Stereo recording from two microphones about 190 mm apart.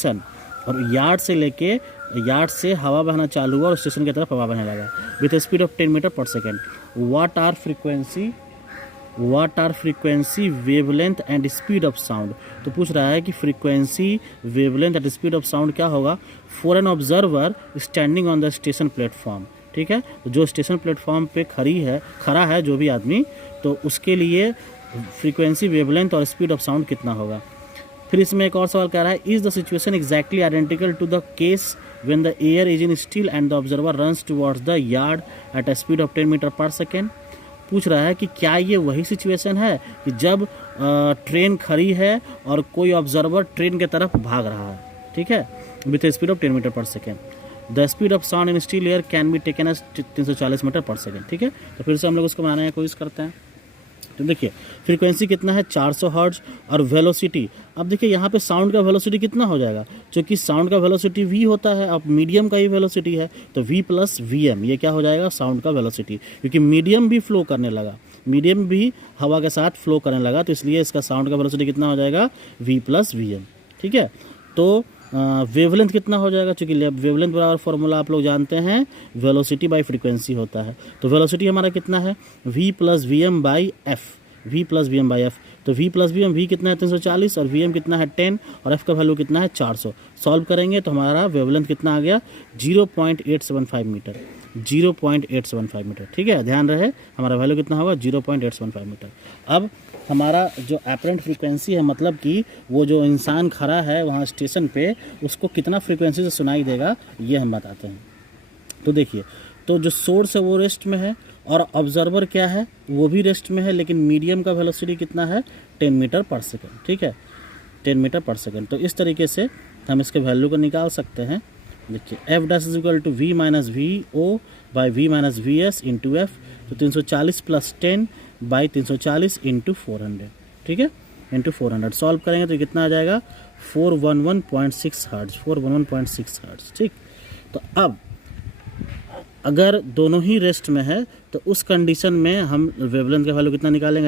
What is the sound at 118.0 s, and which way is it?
Speech, 65° right (ahead or behind).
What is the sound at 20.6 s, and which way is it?
Speech, 40° right (ahead or behind).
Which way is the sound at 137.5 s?
50° right (ahead or behind).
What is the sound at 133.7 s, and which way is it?
A man's voice, 60° right (ahead or behind).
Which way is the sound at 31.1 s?
40° right (ahead or behind).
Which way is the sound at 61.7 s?
40° right (ahead or behind).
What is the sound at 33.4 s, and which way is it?
Speech, 40° right (ahead or behind).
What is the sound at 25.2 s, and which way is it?
Speech, 40° right (ahead or behind).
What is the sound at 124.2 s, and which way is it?
Speech, 70° right (ahead or behind).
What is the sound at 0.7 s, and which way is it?
Speech, 35° right (ahead or behind).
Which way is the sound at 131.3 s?
55° right (ahead or behind).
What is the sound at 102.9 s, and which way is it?
Speech, 40° right (ahead or behind).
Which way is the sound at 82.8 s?
40° right (ahead or behind).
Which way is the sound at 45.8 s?
40° right (ahead or behind).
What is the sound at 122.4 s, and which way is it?
Speech, 65° right (ahead or behind).